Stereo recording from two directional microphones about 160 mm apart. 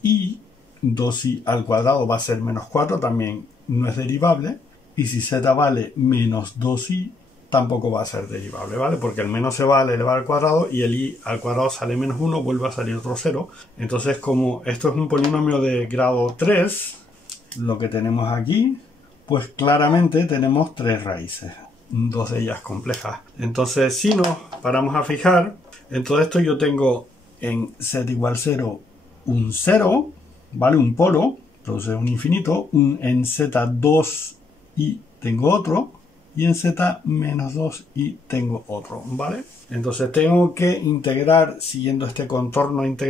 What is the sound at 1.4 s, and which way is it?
Speech, 20° left (ahead or behind).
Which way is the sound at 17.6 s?
30° left (ahead or behind).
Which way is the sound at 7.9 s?
25° left (ahead or behind).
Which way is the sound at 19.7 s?
15° left (ahead or behind).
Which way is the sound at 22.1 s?
15° left (ahead or behind).